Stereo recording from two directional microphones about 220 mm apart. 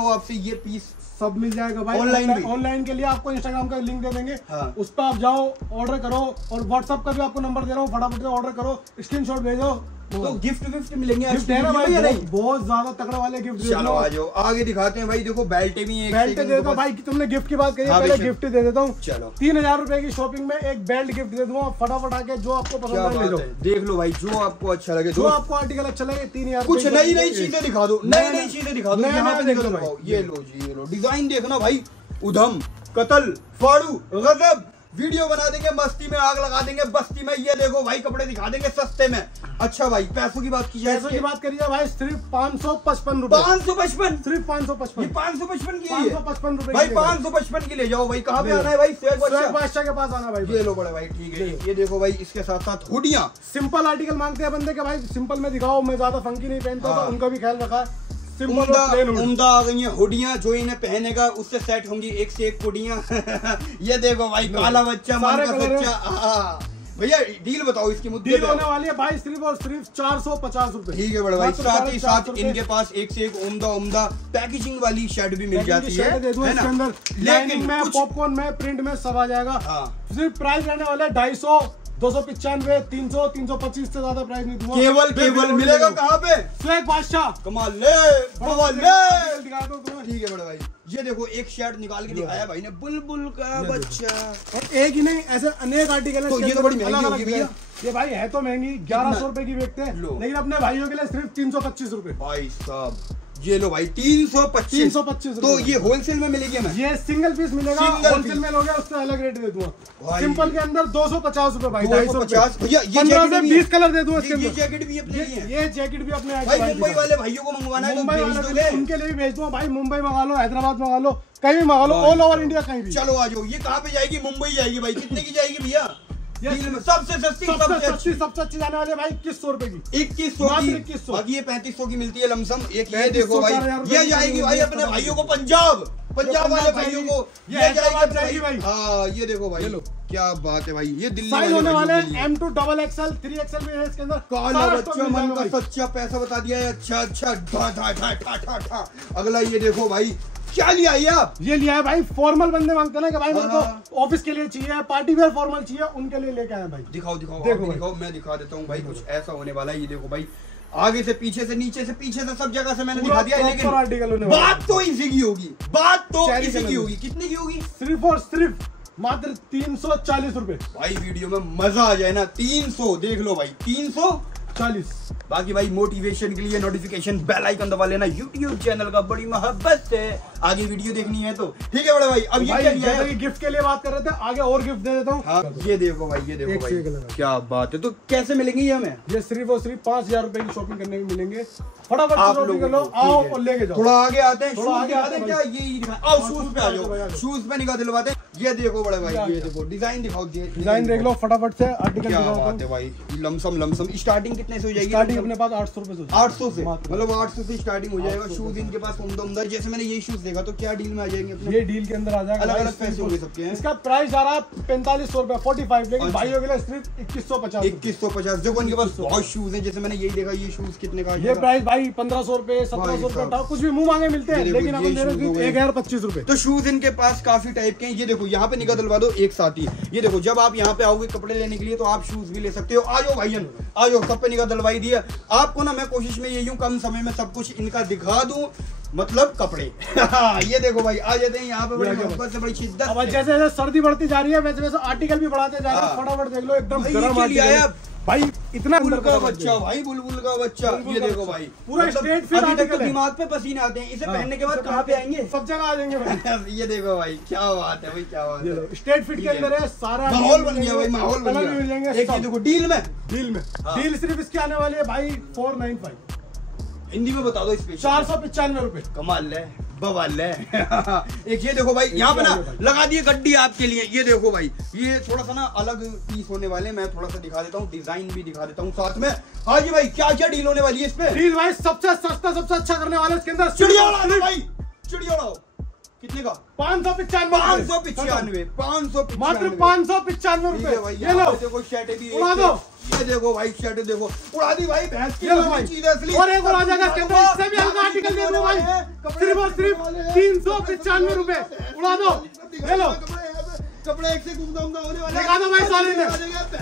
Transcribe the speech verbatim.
आपसे ये पीस सब मिल जाएगा भाई। ऑनलाइन ऑनलाइन के लिए आपको इंस्टाग्राम का लिंक दे देंगे, हाँ। उस पर आप जाओ, ऑर्डर करो, और व्हाट्सएप का भी आपको नंबर दे रहा हूँ, फटाफट से ऑर्डर करो, स्क्रीनशॉट भेजो, तो गिफ्ट विफ्ट मिलेंगे। गिफ्ट है ना भाई, नहीं बहुत ज्यादा तगड़ा वाले गिफ्ट। चलो आ जाओ आगे दिखाते हैं भाई। देखो बेल्ट भी है, बेल्ट दे देता भाई, तुमने गिफ्ट की बात करी, पहले गिफ्ट दे देता हूँ। चलो तीन हजार रुपए की शॉपिंग में एक बेल्ट गिफ्ट दे दूंगा, फटाफट आके जो आपको पसंद है ले लो, देख लो भाई, जो आपको अच्छा लगे, जो आपको आर्टिकल अच्छा लगे, तीन हजार। कुछ नई नई चीजें दिखा दो, नई नई चीजें दिखा दो, यहाँ पे देख लो भाई, ये लो जी, ये लो डिजाइन देखना भाई, उधम, कतल, फाड़ू, गजब, वीडियो बना देंगे, मस्ती में आग लगा देंगे, बस्ती में। ये देखो भाई कपड़े दिखा देंगे सस्ते में। अच्छा भाई पैसों की बात की जाए, पैसों की बात करिए भाई, सिर्फ पाँच सौ पचपन रुपए, पाँच सौ पचपन, सिर्फ पाँच सौ पचपन, पाँच सौ पचपन की, पाँच सौ पचपन रुपए भाई, पाँच सौ पचपन की ले जाओ भाई। कहाँ पे आना है भाई? शेख बादशाह के पास आना भाई। ये लो बड़े भाई, ठीक है। ये देखो भाई, इसके साथ साथ हुडियां, सिंपल आर्टिकल मांगते हैं बंदे के भाई, सिंपल में दिखाओ, मैं ज्यादा फंकी नहीं पहनता, उनका भी ख्याल रखा। उम्दा आ गई है हुडियां, जो इन्हें पहनेगा उससे सेट होंगी एक से एक हुडियां। ये देखो भाई, काला बच्चा, मन का सच्चा। भैया डील बताओ इसकी, मुद्दे डील होने वाली है भाई सिर्फ और सिर्फ चार सौ पचास रुपए। ठीक है बड़े भाई, साथ ही साथ इनके पास एक से एक उम्दा उम्दा पैकेजिंग वाली शर्ट भी मिल जाती है, इसके अंदर लेकिन में पॉपकॉर्न में प्रिंट में सब आ जाएगा। सिर्फ प्राइस रहने वाला है ढाई सौ, दो सौ पिचानवे, तीन सौ, तीन सौ पच्चीस से ज्यादा प्राइस नहीं दूंगा। केवल केवल मिलेगा कहाँ पे? शेख बादशाह। कमाल ले, ले दिखा दो तुम्हें। ठीक है बड़े भाई, ये देखो एक शर्ट निकाल के दिखाया भाई ने, बुलबुल का बच्चा, और एक ही नहीं ऐसे अनेक आर्टिकल है। तो ये तो बड़ी महंगी होगी भैया, ये भाई है तो महंगी, ग्यारह सौ रुपए की बेचते हैं, लेकिन अपने भाइयों के लिए सिर्फ तीन सौ पच्चीस रुपए। भाई साहब ये लो भाई, तीन सौ पच्चीस, तीन सौ पच्चीस। तो ये होलसेल में मिलेगी हमें? ये सिंगल पीस मिलेगा, होलसेल में लोगे उससे अलग रेट दे दूंगा। सिंपल के अंदर दो सौ पचास रुपए भाई, ढाई सौ पचास। भैया ये जैकेट भी बीस कलर दे दूंगा इसके अंदर। ये जैकेट भी अपने लिए, ये जैकेट भी अपने भाई मुंबई वाले भाइयों को मंगवाना है, मुंबई वाले उनके लिए भी भेज दूंगा भाई। मुंबई मंगा लो, हैदराबाद मंगा लो, कहीं भी मंगा लो, ऑल ओवर इंडिया कहीं भी। चलो आ जाओ। ये कहाँ पे जाएगी? मुंबई जाएगी भाई। कितने की जाएगी भैया? सबसे सस्ती, सबसे अच्छी, सबसे अच्छी जाने वाले भाई इक्कीस सौ रुपए की, इक्कीस सौ की, इक्कीस सौ। बाकी ये पैंतीस सौ की मिलती है लमसम। एक ये देखो भाई, ये जाएगी भाई अपने भाइयों को, पंजाब, पंजाब वाले भाइयों को ये जाएगी भाई। हाँ ये देखो भाई, क्या बात है भाई। ये दिल्ली साइज होने वाले M to double XL, three XL भी है इसके अंदर। काला बच्चा, मन का सच्चा, पैसा बता दिया है। अच्छा अच्छा, ठा ठा ठा ठा ठा ठा। अगला ये देखो भाई, क्या लिया है आप? ये लिया है भाई, फॉर्मल बंदे मांगते हैं ना कि भाई मेरे को ऑफिस के लिए चाहिए, पार्टी वेयर फॉर्मल चाहिए, उनके लिए लेके आए भाई। दिखाओ दिखाओ, देखो दिखाओ, मैं दिखा देता हूँ भाई। कुछ ऐसा होने वाला है, ये देखो भाई, आगे से पीछे से नीचे से पीछे से सब जगह से मैंने दिखा दिया, लेकिन बात तो इसी की होगी, बात तो इसी की होगी। कितने की होगी? सिर्फ और सिर्फ मात्र तीन सौ चालीस रुपए। भाई वीडियो में मजा आ जाए ना, तीन सौ देख लो भाई, तीन सौ चालीस। बाकी भाई मोटिवेशन के लिए नोटिफिकेशन बेल आइकन दबा लेना यूट्यूब चैनल का, बड़ी मोहब्बत से आगे वीडियो देखनी है तो ठीक है बड़े भाई। अब ये क्या लिया है? गिफ्ट के लिए बात कर रहे थे, आगे और गिफ्ट दे देता हूँ। हाँ, ये देखो भाई, ये देखो भाई, क्या बात है। तो कैसे मिलेंगे ये हमें? ये सिर्फ और सिर्फ पांच हजार रुपए की शॉपिंग करने में मिलेंगे। फटाफट शॉपिंग कर लो, आओ और लेके जाओ। थोड़ा आगे आते हैं, थोड़ा आगे आते हैं क्या, ये आओ शूज पे आ जाओ, शूज पे निकाल दिलवाते हैं। ये देखो बड़े भाई, ये देखो डिजाइन दिखाओ, डिजाइन देख लो फटाफट से। आर्टिकल क्या बात है भाई, लमसम लमसम। स्टार्टिंग कितने से हो जाएगी? स्टार्टिंग अपने पास आठ सौ रुपए से, आठ सौ से मतलब आठ सौ से स्टार्टिंग हो जाएगा। शूज इनके पास उम्दा उम्दा। जैसे मैंने ये शूज देखा तो क्या डील में आ जाएंगे अपने? ये डील के अंदर आ जाएगा, अलग अलग पैसे होंगे सबके। इसका प्राइस आ रहा है पैंतालीस सौ रुपए, फोर्टी फाइव, लेकिन भाइयों के लिए सिर्फ इक्कीस सौ पचास, इक्कीस सौ पचास। देखो इनके पास बहुत शूज है। जैसे मैंने यही देखा, ये शूज कितने का? ये प्राइस भाई पंद्रह सौ रुपए, सत्रह सौ रुपए, कुछ भी मुंह मांगे मिलते हैं, लेकिन अपन दे रहे हैं एक हजार पच्चीस रुपए। तो शूज इनके पास काफी टाइप के हैं। ये देखो यहाँ पे निगाह दिलवा दो एक साथ ही। ये देखो जब आप यहाँ पे आओगे कपड़े लेने के लिए तो आप शूज भी ले सकते हो। आ जाओ भाईयन, आ जाओ, सब पे निगाह दिलवाई दिया आपको ना। मैं कोशिश में यही हूँ कम समय में सब कुछ इनका दिखा दूं, मतलब कपड़े। ये देखो भाई, आ जाते हैं यहाँ पे बड़ी मोहब्बत से, बड़ी शिद्दत। अब जैसे जैसे सर्दी बढ़ती जा रही है वैसे वैसे आर्टिकल भी बढ़ाते जा रहे हैं। फटाफट देख लो, एकदम गरम आया भाई, इतना बुलबुल का बच्चा भाई, बुलबुल का बच्चा। ये देखो भाई, पूरा स्ट्रेट फिट आर्टिकल, दिमाग पे पसीने आते हैं। इसे पहनने के बाद कहाँ पे आएंगे? सब जगह आ जाएंगे भाई। ये देखो भाई, क्या बात है भाई, क्या बात है। स्ट्रेट फिट के अंदर है, सारा माहौल बन गया भाई, माहौल बन गया। एक चीज देखो, डील में डील में डील सिर्फ इसकी आने वाली है भाई फोर नाइन फाइव। हिंदी में बता दो, इसमें चार सौ पचानवे रुपए। कमाल है, बवाल है। एक ये देखो भाई, यहाँ पे ना लगा दिए गड्डी आपके लिए। ये देखो भाई, ये थोड़ा सा ना अलग पीस होने वाले, मैं थोड़ा सा दिखा देता हूँ, डिजाइन भी दिखा देता हूँ साथ में। हाँ जी भाई, क्या क्या डील होने वाली है इस पे? डील भाई सबसे सस्ता, सबसे अच्छा करने वाले इसके अंदर चिड़िया भाई, चिड़िया कितने का? पाँच सौ पिचानवे, पाँच सौ पिचानवे, पाँच सौ मात्र पाँच सौ पिचानवे रुपए भाई। ये लो देखो, शर्ट भी उड़ा दो। ये देखो भाई, शर्ट देखो उड़ा दी भाई, भैंस की चीज असली। और एक और आ जाएगा इसके अंदर, इससे भी हल्का आर्टिकल दे दो भाई, सिर्फ और सिर्फ तीन सौ पिचानवे रुपए। उड़ा दो, ले लो कपड़े, एक से घूमता होने वाले। लगा दो भाई साले ने।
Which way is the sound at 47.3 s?
5° left (ahead or behind).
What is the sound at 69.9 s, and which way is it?
Speech, 5° right (ahead or behind).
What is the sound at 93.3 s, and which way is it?
Speech, 30° left (ahead or behind).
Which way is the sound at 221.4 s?
5° right (ahead or behind).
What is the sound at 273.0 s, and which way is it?
Speech, 45° left (ahead or behind).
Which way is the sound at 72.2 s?
20° left (ahead or behind).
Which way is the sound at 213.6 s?
Centre (ahead or behind).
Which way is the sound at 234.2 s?
20° left (ahead or behind).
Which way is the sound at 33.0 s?
10° left (ahead or behind).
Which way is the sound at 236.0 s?
15° left (ahead or behind).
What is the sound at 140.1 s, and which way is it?
Music, 35° left (ahead or behind).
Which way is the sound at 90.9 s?
20° left (ahead or behind).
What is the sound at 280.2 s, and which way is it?
Speech, 25° left (ahead or behind).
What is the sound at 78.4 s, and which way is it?
Speech, centre (ahead or behind).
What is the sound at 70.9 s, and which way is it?
Music, 15° left (ahead or behind).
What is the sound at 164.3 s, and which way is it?
Music, 5° left (ahead or behind).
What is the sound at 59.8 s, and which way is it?
Speech, 15° left (ahead or behind).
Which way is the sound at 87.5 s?
15° left (ahead or behind).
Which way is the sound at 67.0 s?
15° left (ahead or behind).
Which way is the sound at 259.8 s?
10° right (ahead or behind).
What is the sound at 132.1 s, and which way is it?
Speech, 25° left (ahead or behind).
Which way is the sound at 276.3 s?
10° left (ahead or behind).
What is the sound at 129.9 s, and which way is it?
Speech, 15° left (ahead or behind).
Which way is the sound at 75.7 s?
45° left (ahead or behind).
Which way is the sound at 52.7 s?
25° left (ahead or behind).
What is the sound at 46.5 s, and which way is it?
Speech, centre (ahead or behind).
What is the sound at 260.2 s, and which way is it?
A man's voice, 15° left (ahead or behind).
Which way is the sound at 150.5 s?
25° left (ahead or behind).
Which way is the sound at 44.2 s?
15° right (ahead or behind).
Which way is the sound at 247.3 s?
35° left (ahead or behind).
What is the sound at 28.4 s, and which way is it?
Speech, 10° left (ahead or behind).